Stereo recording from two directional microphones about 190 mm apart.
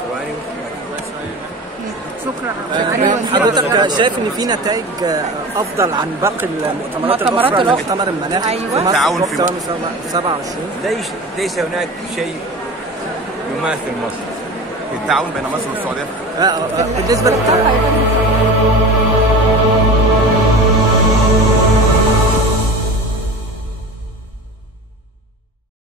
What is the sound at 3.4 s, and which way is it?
Speech, 20° right (ahead or behind).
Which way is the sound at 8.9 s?
Centre (ahead or behind).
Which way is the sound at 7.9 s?
20° right (ahead or behind).